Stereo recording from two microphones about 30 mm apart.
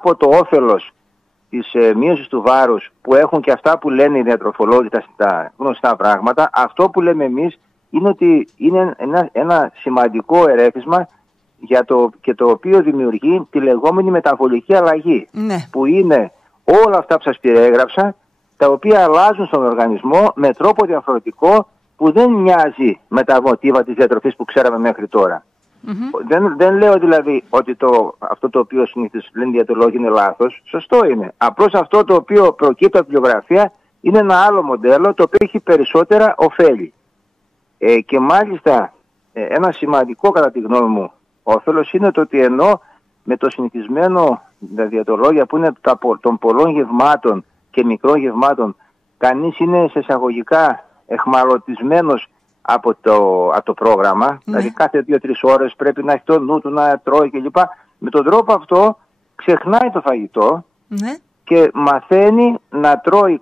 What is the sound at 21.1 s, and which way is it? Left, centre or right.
Speech, centre.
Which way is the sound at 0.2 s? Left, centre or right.
Centre.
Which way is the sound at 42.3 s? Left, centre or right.
Centre.